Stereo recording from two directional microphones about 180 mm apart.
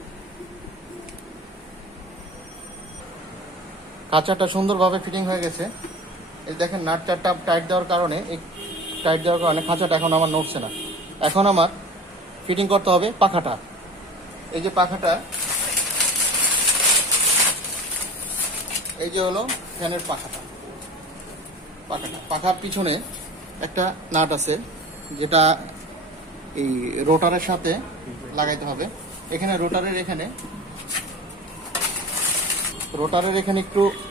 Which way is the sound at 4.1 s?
30° right (ahead or behind).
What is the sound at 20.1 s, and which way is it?
Speech, 25° right (ahead or behind).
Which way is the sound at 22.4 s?
35° right (ahead or behind).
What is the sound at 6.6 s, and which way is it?
A man's voice, 25° right (ahead or behind).